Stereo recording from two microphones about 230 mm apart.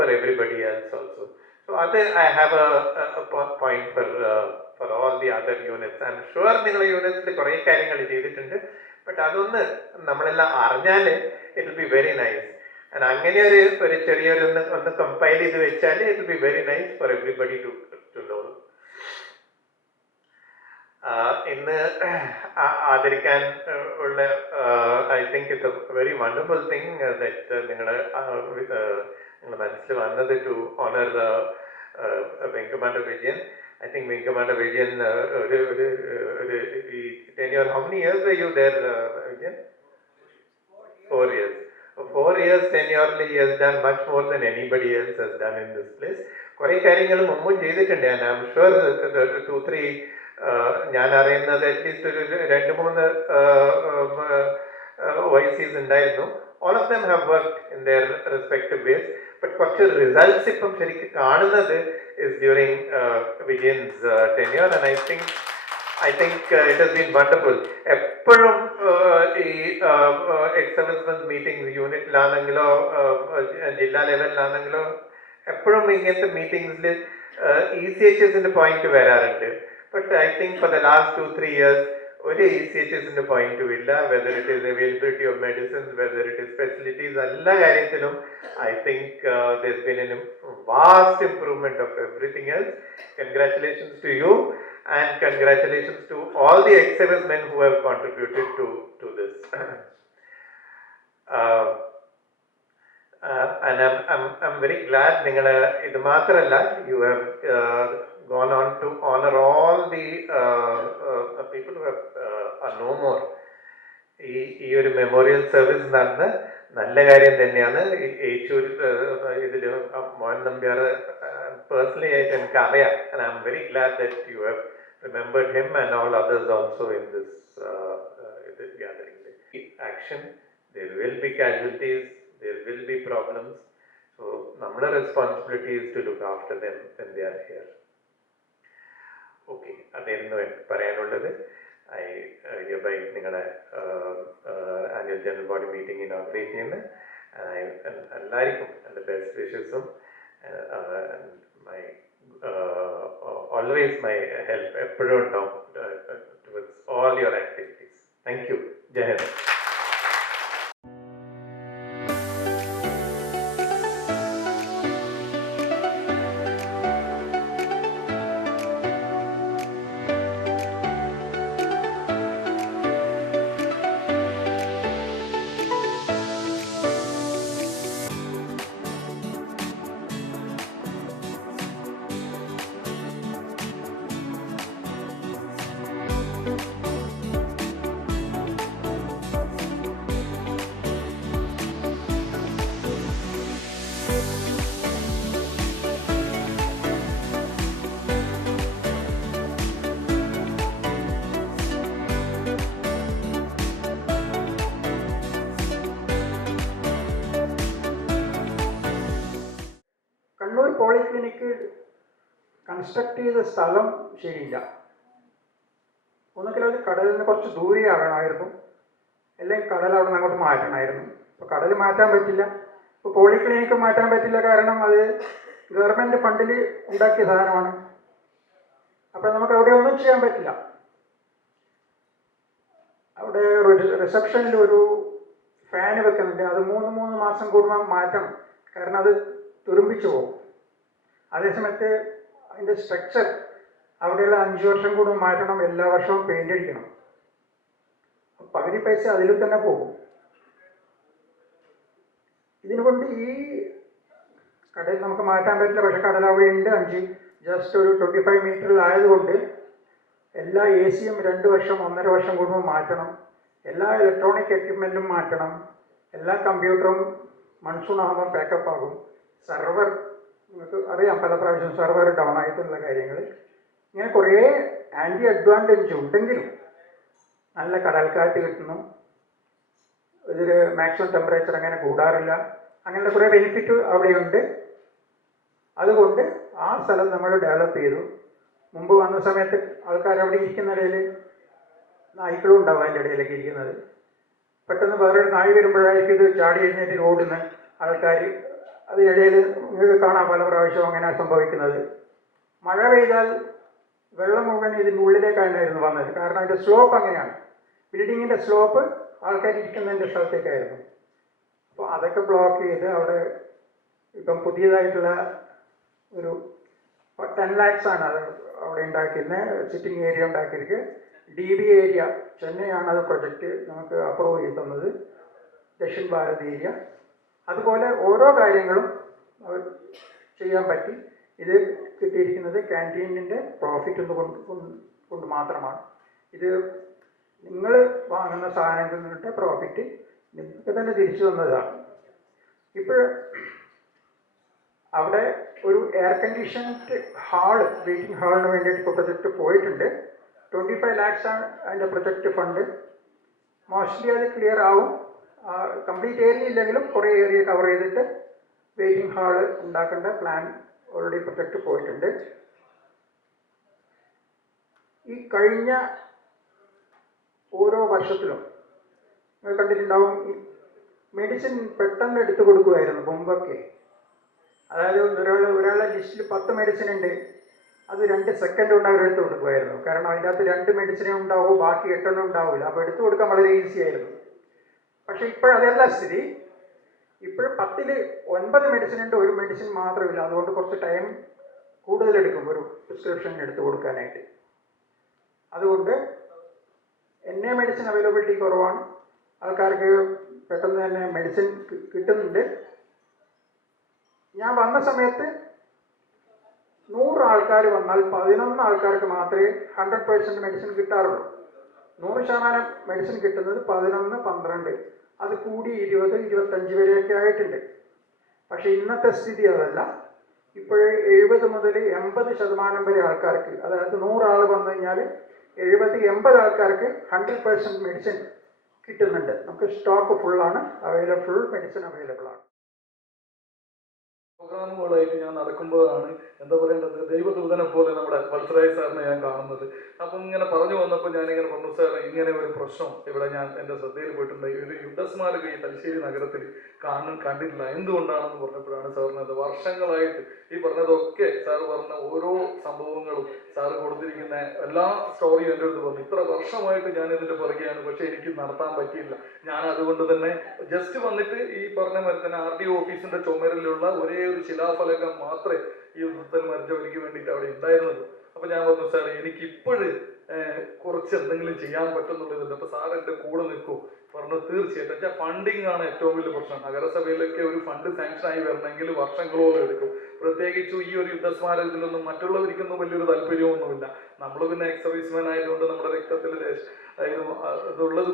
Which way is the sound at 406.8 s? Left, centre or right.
Centre.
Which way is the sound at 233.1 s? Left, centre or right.
Centre.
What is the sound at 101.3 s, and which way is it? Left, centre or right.
A man's voice, centre.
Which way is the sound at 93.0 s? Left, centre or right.
Centre.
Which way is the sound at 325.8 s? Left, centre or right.
Centre.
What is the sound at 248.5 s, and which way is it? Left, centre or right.
A man's voice, centre.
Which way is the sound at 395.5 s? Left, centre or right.
Centre.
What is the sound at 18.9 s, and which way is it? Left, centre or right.
Wheeze, centre.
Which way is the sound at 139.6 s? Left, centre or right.
Centre.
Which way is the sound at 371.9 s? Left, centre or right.
Centre.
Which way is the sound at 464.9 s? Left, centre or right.
Centre.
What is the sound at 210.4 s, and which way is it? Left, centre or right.
A man's voice, centre.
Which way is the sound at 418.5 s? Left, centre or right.
Centre.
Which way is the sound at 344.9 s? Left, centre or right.
Centre.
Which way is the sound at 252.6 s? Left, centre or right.
Centre.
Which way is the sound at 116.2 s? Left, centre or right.
Centre.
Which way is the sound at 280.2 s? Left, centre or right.
Centre.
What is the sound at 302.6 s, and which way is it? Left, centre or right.
A man's voice, centre.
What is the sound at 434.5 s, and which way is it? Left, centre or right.
A man's voice, centre.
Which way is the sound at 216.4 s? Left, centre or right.
Centre.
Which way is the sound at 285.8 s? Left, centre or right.
Centre.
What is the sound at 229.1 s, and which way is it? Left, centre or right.
A man's voice, centre.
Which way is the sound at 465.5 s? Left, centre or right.
Centre.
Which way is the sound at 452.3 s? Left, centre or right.
Centre.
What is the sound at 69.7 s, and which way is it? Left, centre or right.
A man's voice, centre.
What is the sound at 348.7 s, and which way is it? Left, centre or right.
A man's voice, centre.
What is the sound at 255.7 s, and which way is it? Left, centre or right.
A man's voice, centre.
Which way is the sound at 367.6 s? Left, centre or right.
Centre.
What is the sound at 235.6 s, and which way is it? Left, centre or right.
A man's voice, centre.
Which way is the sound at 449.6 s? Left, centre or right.
Centre.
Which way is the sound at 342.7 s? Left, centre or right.
Centre.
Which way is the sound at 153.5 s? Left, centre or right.
Centre.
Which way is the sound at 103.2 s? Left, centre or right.
Centre.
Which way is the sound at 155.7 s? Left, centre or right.
Centre.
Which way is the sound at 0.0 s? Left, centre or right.
Centre.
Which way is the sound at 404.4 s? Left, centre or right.
Centre.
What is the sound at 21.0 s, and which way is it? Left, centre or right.
A man's voice, centre.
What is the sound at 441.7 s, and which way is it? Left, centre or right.
A man's voice, centre.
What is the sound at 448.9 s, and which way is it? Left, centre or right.
A man's voice, centre.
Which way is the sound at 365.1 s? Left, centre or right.
Centre.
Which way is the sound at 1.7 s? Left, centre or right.
Centre.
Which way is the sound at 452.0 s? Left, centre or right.
Right.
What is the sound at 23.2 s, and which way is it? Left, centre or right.
A man's voice, centre.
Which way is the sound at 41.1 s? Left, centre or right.
Centre.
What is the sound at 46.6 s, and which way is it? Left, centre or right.
A man's voice, centre.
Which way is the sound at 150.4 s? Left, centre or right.
Centre.